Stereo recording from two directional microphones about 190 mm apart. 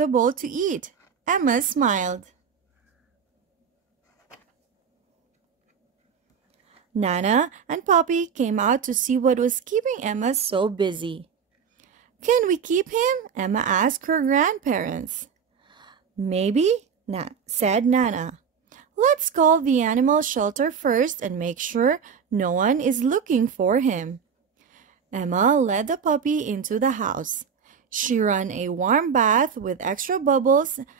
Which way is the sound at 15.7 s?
25° right (ahead or behind).